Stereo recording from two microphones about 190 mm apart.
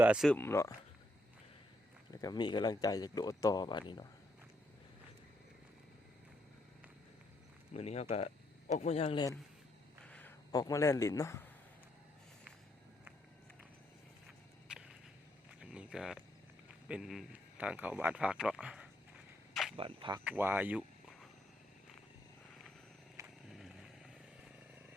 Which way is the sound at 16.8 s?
5° right (ahead or behind).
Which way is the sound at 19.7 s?
25° right (ahead or behind).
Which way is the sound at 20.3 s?
10° right (ahead or behind).